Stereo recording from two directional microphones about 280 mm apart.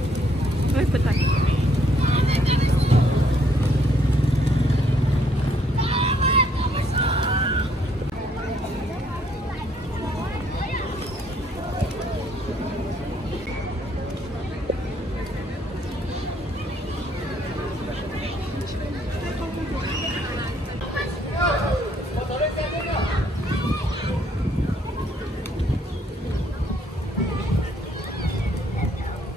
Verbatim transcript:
Ой, питай.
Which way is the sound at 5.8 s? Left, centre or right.
Right.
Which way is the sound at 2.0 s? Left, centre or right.
Right.